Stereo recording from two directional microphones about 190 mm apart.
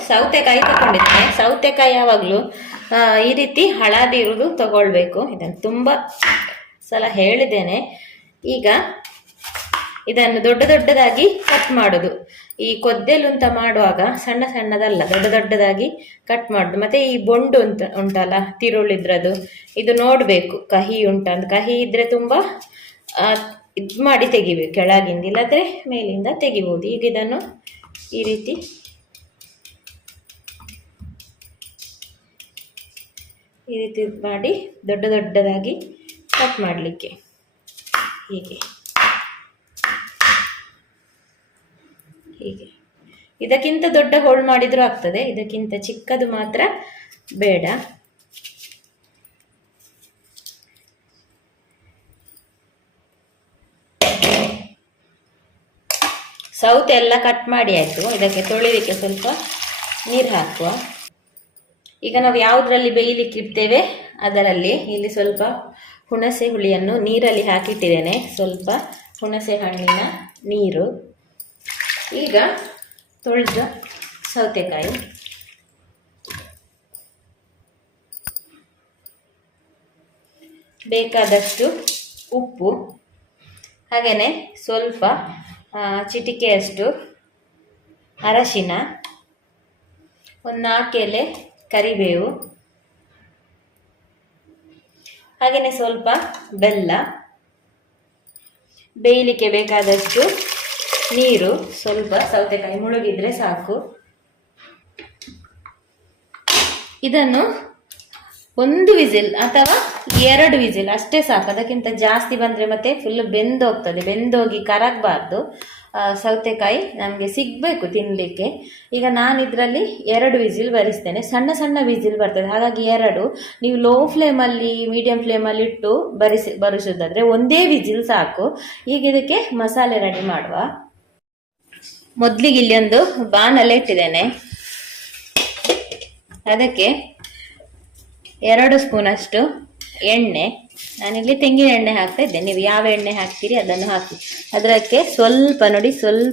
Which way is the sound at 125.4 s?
20° right (ahead or behind).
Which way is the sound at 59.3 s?
35° left (ahead or behind).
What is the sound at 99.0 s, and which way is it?
A woman's voice, 40° left (ahead or behind).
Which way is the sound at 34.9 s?
45° left (ahead or behind).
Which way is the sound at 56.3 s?
35° left (ahead or behind).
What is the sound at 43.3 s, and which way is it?
A woman's voice, 35° left (ahead or behind).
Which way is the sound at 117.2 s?
15° right (ahead or behind).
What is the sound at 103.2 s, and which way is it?
A woman's voice, 50° left (ahead or behind).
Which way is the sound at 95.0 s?
30° left (ahead or behind).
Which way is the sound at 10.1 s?
45° left (ahead or behind).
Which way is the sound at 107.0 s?
40° right (ahead or behind).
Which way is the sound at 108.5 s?
35° right (ahead or behind).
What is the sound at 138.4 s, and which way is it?
A woman's voice, 40° right (ahead or behind).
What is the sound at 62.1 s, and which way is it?
A woman's voice, 30° left (ahead or behind).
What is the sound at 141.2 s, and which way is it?
A woman's voice, 40° right (ahead or behind).